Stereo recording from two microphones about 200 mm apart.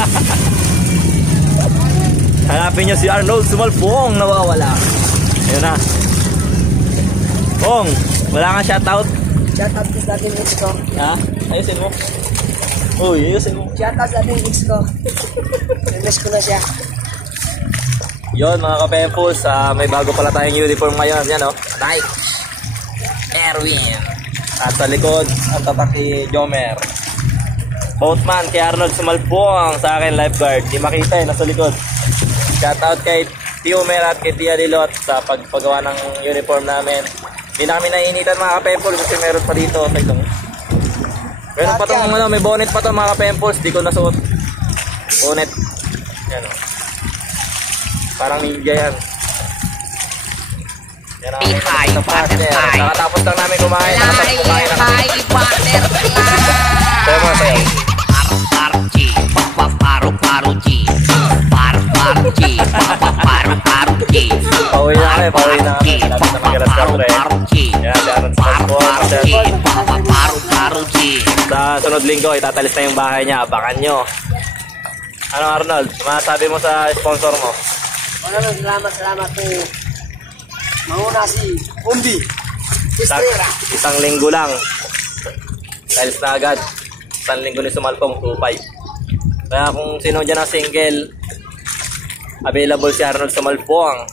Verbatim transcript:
Hanapin nyo si Arnold Sumalfong, nawawala. Ayun na. Pong, wala kang shoutout? Shoutout sa ating ex ko. Ha? Ayusin mo. Uy, ayusin mo. Shoutout sa ating ex ko. Namiss ko na siya. Yun mga kapempos, uh, may bago pala tayong uniform ngayon. Yan o, oh. Nike Erwin. At sa likod, ang tatak ni Jomer. Boatman kay Arnold Sumalfong. Sa akin lifeguard. Di makita eh, nasa likod. Shoutout kay Tio Mer at kay Tia Lilot sa pagpagawa ng uniform namin. Hindi na kami naiinitan mga kapempos kasi meron pa dito sa itong. Meron pa itong ano, may bonnet pa ito mga kapempos. Di ko nasuot. Bonnet. Yan o. Parang ninja yan. Yan ang hi, partner. Nakatapos lang namin kumain. Nakatapos kumain na kami. Hi, partner. Sayo mo, sayo. Paru-paru-chi. Paru-paru-chi. Paru-paru-chi. Paru-paru-chi. Pauwi na kami, pauwi na kami. Lapit na mag-alas kapre. Yan, daanan sa passport. Paru-paru-chi. Sa sunod linggo, itatalis na yung bahay niya. Abakan nyo. Ano Arnold? Masabi mo sa sponsor mo? Ano, salamat, salamat po. Mauna si Umbi. Isang, isang linggo lang. Tiles na agad. Isang linggo ni Sumalfong, two five. Kaya kung sino dyan ang single, available si Arnold Sumalfong.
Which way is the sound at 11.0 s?
25° left (ahead or behind).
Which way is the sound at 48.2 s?
15° right (ahead or behind).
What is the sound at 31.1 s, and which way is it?
Speech, 20° right (ahead or behind).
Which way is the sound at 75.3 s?
5° right (ahead or behind).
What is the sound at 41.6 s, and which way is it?
Speech, 20° right (ahead or behind).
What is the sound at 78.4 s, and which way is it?
Speech, 25° right (ahead or behind).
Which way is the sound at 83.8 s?
10° right (ahead or behind).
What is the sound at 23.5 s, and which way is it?
Speech, 20° right (ahead or behind).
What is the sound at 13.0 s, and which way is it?
Speech, 25° left (ahead or behind).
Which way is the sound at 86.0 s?
10° right (ahead or behind).